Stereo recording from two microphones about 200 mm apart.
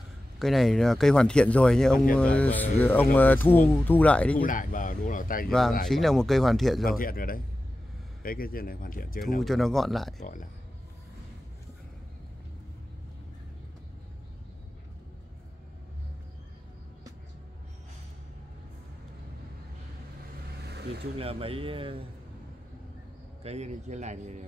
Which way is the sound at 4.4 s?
40° left (ahead or behind).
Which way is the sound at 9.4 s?
Centre (ahead or behind).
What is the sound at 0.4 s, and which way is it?
Speech, centre (ahead or behind).